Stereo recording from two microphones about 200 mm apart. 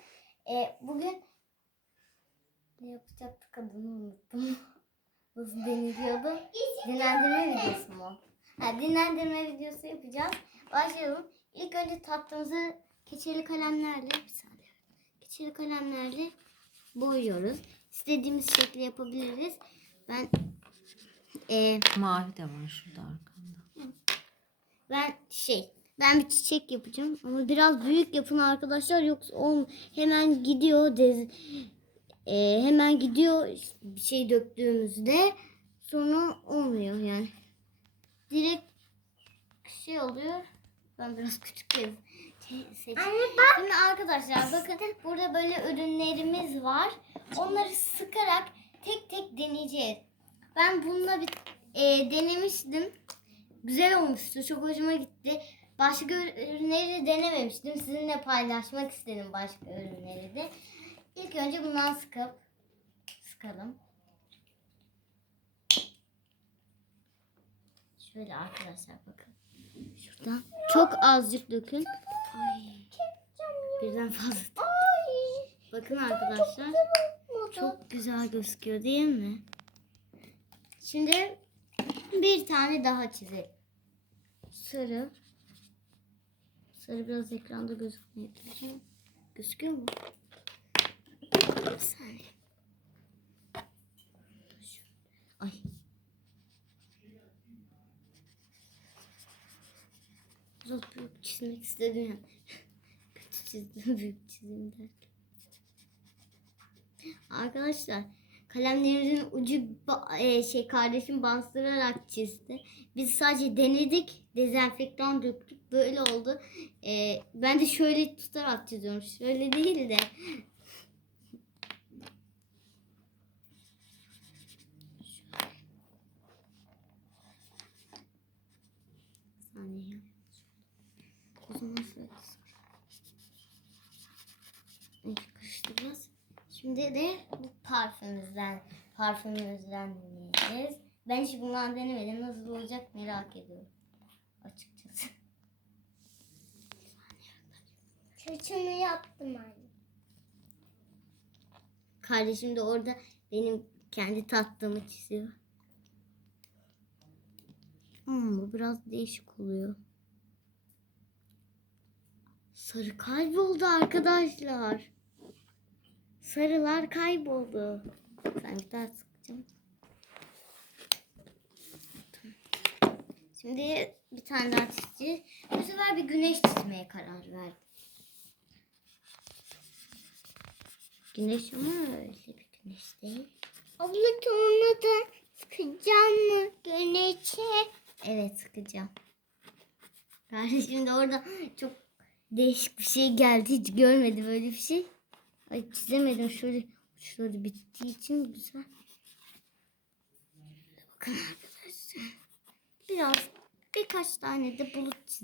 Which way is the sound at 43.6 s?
45° left (ahead or behind).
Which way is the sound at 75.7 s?
55° left (ahead or behind).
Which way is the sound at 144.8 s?
25° left (ahead or behind).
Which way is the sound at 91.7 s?
60° left (ahead or behind).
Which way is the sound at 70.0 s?
45° left (ahead or behind).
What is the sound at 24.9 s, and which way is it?
A child's voice, 55° left (ahead or behind).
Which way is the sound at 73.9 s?
55° left (ahead or behind).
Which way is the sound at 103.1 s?
55° left (ahead or behind).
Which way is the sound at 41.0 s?
50° left (ahead or behind).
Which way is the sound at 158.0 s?
55° left (ahead or behind).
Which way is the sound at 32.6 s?
30° left (ahead or behind).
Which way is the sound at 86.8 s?
20° left (ahead or behind).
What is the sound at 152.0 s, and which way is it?
A woman's voice, 55° left (ahead or behind).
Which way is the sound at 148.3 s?
25° left (ahead or behind).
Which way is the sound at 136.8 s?
50° left (ahead or behind).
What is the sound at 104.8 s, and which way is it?
Speech, 50° left (ahead or behind).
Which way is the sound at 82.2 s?
60° left (ahead or behind).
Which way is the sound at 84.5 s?
20° left (ahead or behind).